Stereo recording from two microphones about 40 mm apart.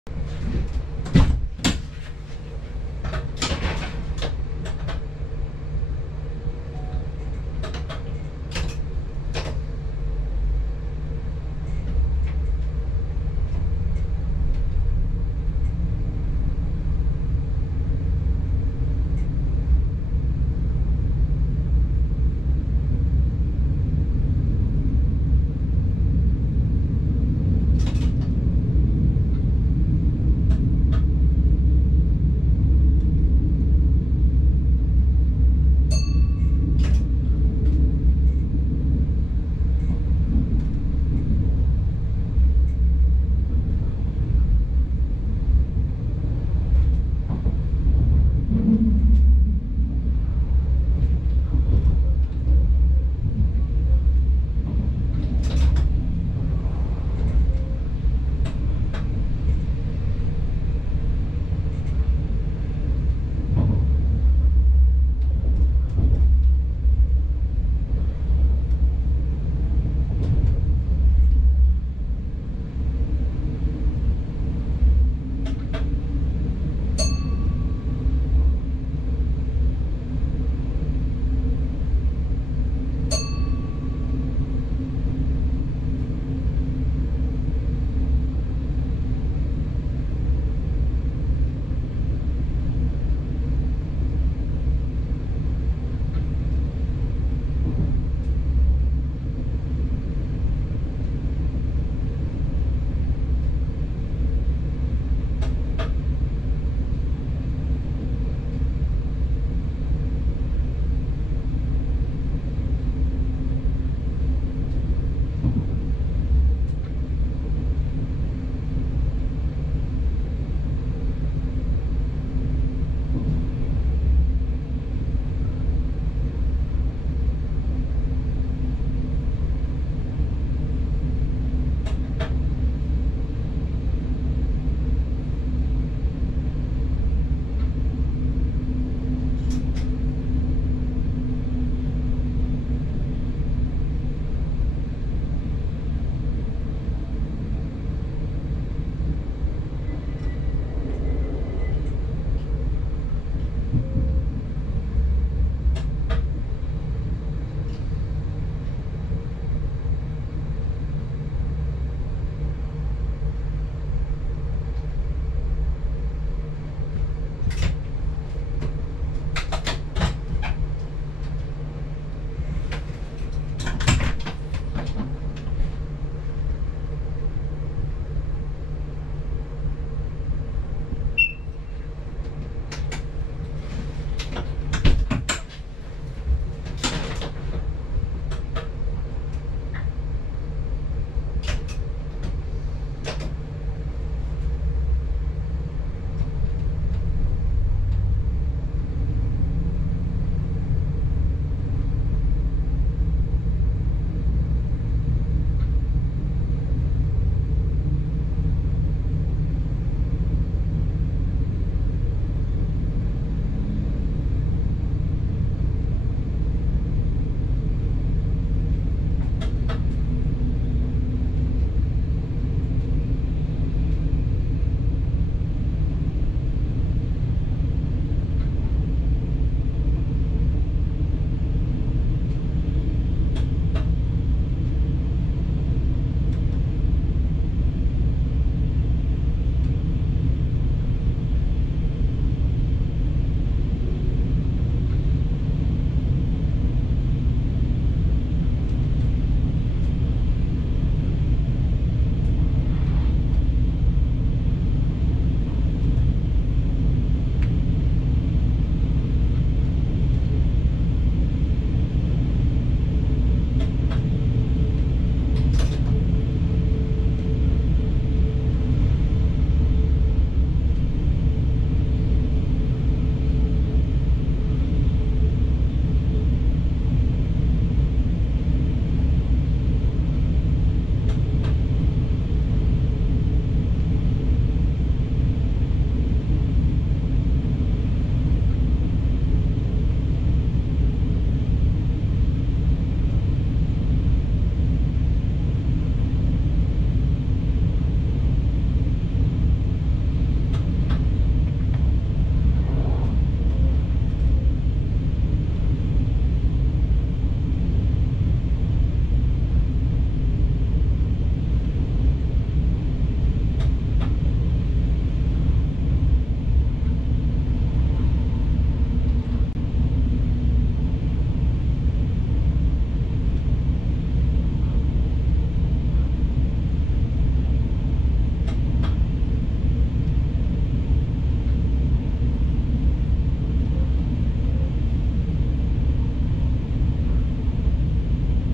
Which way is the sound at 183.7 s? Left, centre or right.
Centre.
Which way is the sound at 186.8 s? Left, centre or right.
Centre.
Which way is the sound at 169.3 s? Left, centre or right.
Centre.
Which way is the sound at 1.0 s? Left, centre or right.
Centre.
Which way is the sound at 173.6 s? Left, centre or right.
Centre.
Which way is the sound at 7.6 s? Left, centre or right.
Right.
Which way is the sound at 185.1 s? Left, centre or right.
Centre.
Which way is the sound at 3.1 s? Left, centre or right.
Centre.